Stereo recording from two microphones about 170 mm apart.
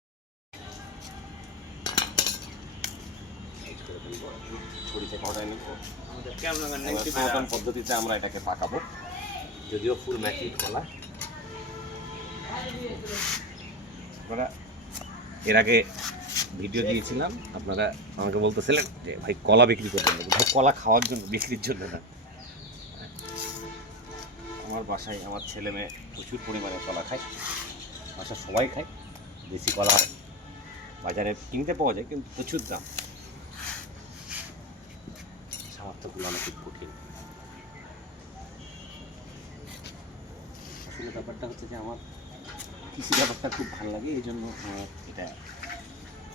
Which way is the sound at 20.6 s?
45° right (ahead or behind).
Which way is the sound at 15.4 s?
75° right (ahead or behind).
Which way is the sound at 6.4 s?
Centre (ahead or behind).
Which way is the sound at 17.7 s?
90° right.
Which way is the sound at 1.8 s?
25° left (ahead or behind).